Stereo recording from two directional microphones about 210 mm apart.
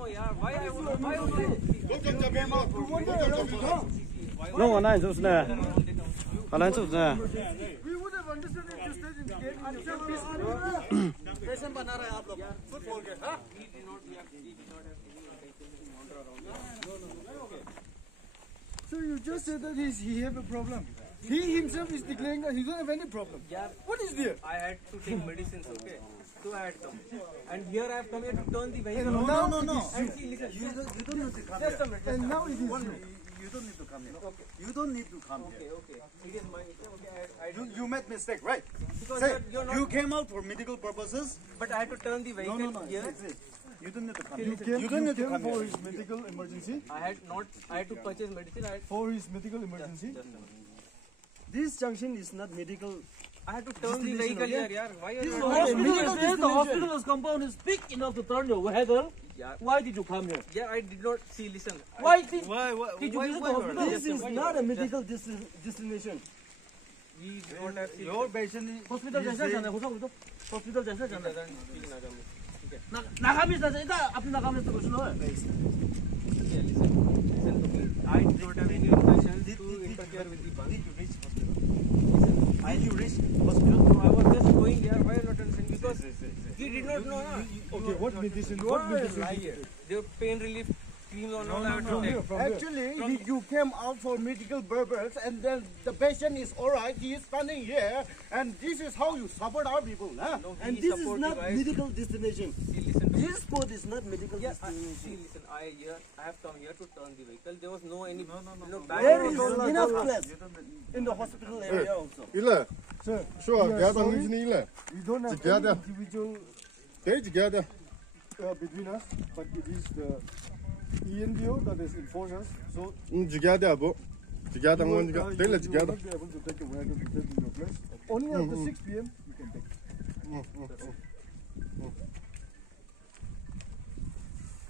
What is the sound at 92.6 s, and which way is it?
Speech, 15° right (ahead or behind).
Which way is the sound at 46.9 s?
15° left (ahead or behind).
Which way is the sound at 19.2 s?
Centre (ahead or behind).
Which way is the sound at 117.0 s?
45° right (ahead or behind).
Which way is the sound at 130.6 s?
30° right (ahead or behind).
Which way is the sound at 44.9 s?
5° right (ahead or behind).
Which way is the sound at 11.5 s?
15° right (ahead or behind).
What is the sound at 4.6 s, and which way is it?
Speech, 10° right (ahead or behind).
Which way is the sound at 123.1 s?
40° right (ahead or behind).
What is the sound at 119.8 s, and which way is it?
Speech, 20° right (ahead or behind).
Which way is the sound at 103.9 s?
15° left (ahead or behind).